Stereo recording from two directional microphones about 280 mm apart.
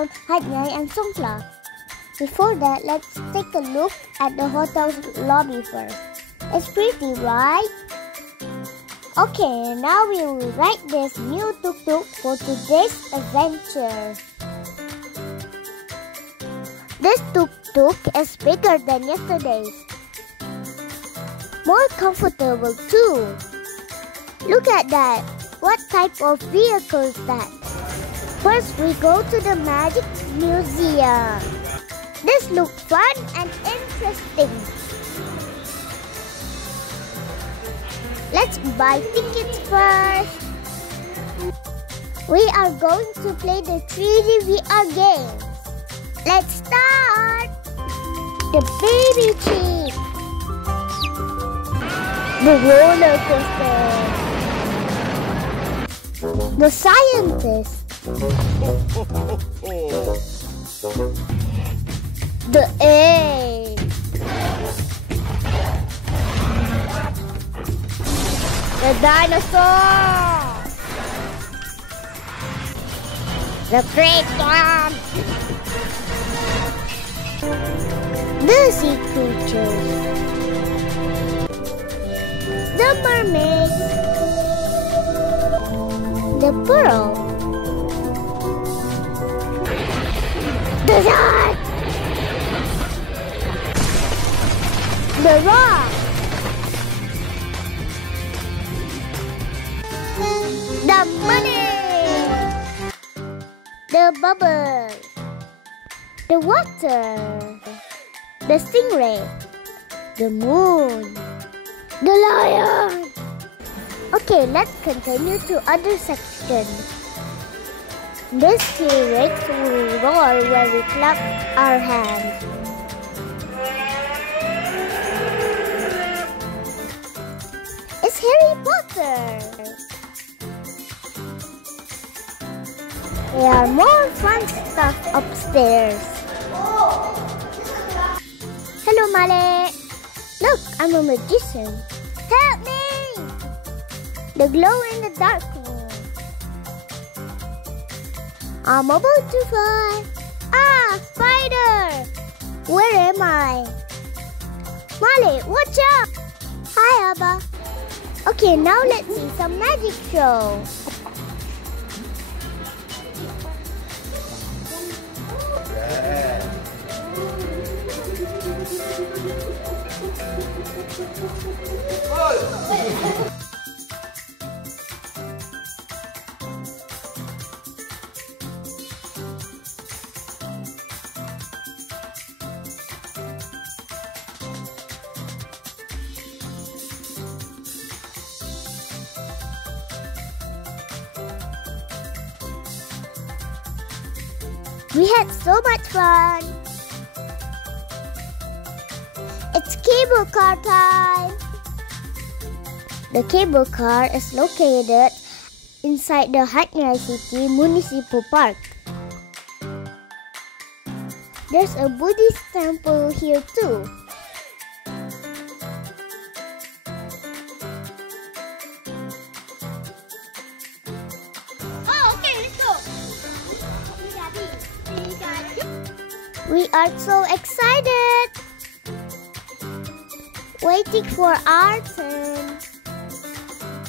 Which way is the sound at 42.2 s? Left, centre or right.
Left.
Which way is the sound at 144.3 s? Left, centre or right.
Left.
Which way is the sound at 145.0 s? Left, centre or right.
Left.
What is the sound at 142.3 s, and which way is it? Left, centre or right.
Music, left.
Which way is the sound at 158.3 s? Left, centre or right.
Left.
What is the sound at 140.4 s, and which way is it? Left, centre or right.
Music, left.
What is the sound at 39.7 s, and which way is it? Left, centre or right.
A child's voice, left.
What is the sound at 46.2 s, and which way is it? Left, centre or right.
A child's voice, left.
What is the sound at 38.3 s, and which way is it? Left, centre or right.
A child's voice, left.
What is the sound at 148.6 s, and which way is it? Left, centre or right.
Music, left.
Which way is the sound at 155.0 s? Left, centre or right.
Left.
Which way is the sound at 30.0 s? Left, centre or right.
Left.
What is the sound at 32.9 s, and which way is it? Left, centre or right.
Music, left.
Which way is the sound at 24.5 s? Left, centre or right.
Left.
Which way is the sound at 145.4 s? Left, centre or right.
Centre.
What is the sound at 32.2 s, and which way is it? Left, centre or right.
Speech, left.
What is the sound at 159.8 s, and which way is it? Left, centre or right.
A child's voice, left.